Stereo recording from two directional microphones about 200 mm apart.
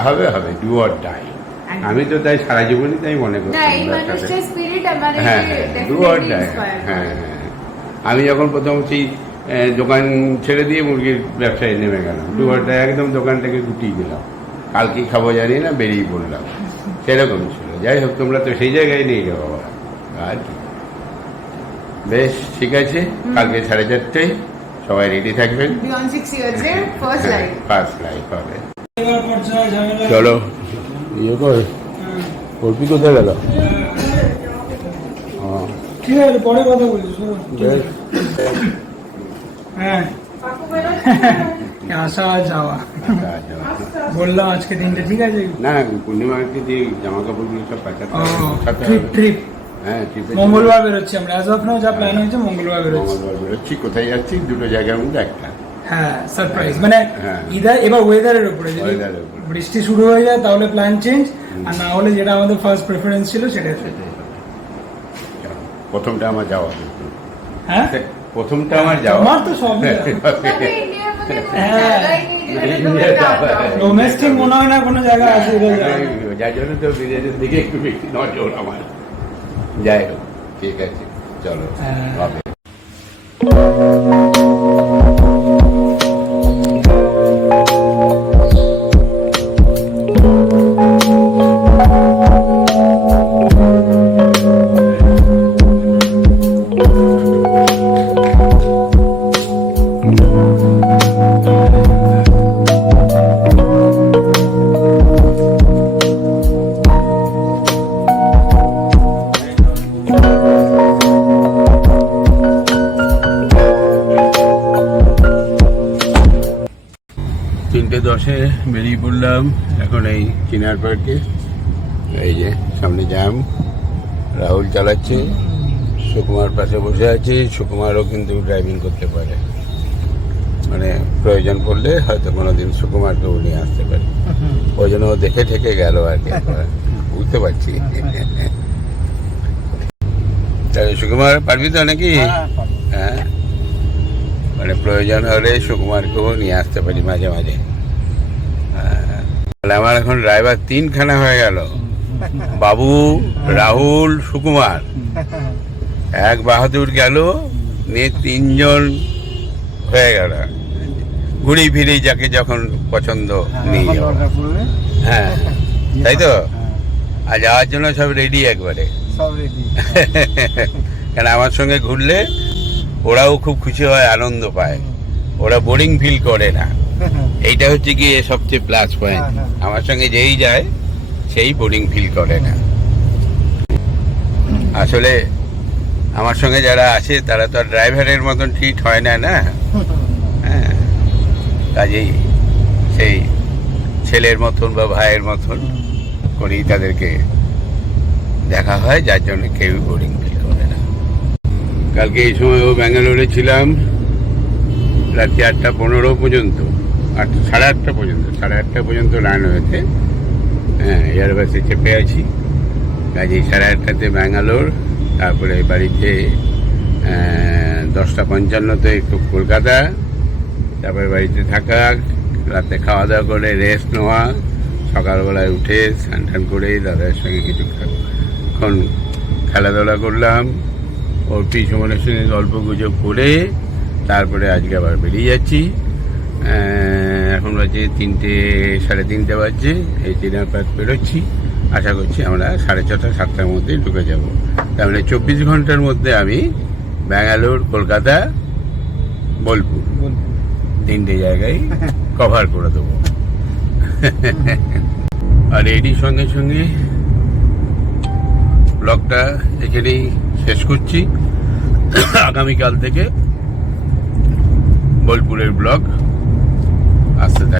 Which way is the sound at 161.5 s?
10° right (ahead or behind).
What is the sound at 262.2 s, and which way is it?
Speech, 10° right (ahead or behind).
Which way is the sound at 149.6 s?
5° right (ahead or behind).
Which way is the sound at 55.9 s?
15° right (ahead or behind).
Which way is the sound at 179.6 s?
25° right (ahead or behind).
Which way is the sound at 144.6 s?
10° right (ahead or behind).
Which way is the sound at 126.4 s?
15° left (ahead or behind).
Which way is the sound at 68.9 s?
Centre (ahead or behind).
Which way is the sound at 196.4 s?
Centre (ahead or behind).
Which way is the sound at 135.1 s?
15° left (ahead or behind).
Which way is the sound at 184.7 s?
10° right (ahead or behind).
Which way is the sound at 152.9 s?
15° left (ahead or behind).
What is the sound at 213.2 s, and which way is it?
Speech, centre (ahead or behind).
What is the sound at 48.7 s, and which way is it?
Speech, 5° left (ahead or behind).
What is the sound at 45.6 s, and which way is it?
A man's voice, 10° left (ahead or behind).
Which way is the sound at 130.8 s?
15° left (ahead or behind).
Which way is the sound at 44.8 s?
15° right (ahead or behind).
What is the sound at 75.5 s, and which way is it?
A man's voice, centre (ahead or behind).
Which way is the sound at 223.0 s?
Centre (ahead or behind).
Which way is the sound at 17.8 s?
5° left (ahead or behind).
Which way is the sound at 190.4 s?
15° right (ahead or behind).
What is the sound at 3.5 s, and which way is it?
A woman's voice, 15° right (ahead or behind).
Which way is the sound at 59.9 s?
15° right (ahead or behind).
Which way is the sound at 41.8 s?
20° right (ahead or behind).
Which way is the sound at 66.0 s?
15° left (ahead or behind).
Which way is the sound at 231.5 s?
10° right (ahead or behind).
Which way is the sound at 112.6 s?
Centre (ahead or behind).